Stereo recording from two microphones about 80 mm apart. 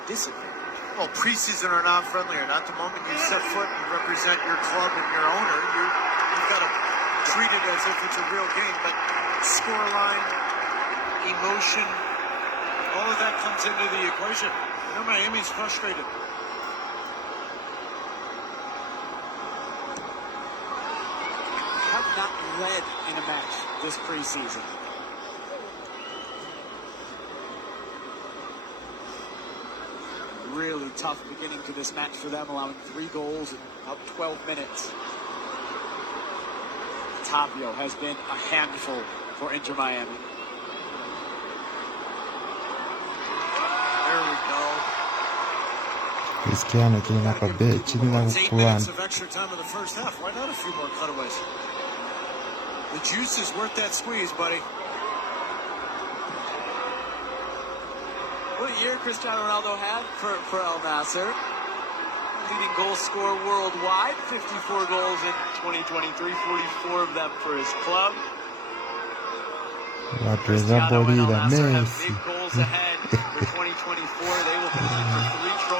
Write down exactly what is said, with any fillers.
Discipline. Well, preseason or not friendly or not, the moment you set foot and represent your club and your owner, you're, you've got to treat it as if it's a real game. But scoreline, emotion, all of that comes into the equation. You know, Miami's frustrated. Have not led in a match this preseason. Really tough beginning to this match for them, allowing three goals in about twelve minutes. Tapio has been a handful for Inter Miami. There we go. Rischiamo che non abbia ci non eight minutes of extra time in the first half. Why not a few more cutaways? The juice is worth that squeeze, buddy. What a year Cristiano Ronaldo had for, for Al Nassr. Leading goal scorer worldwide, fifty-four goals in twenty twenty-three, forty-four of them for his club. La presa bolida, Messi. Goals ahead for twenty twenty-four. They will compete for three trophies.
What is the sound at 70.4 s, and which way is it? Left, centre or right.
Speech, left.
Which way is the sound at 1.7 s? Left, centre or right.
Left.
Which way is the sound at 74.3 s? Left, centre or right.
Left.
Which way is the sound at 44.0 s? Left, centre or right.
Left.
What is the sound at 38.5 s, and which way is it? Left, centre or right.
Speech, left.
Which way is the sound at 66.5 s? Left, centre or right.
Left.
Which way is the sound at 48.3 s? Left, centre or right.
Left.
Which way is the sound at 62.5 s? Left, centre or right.
Left.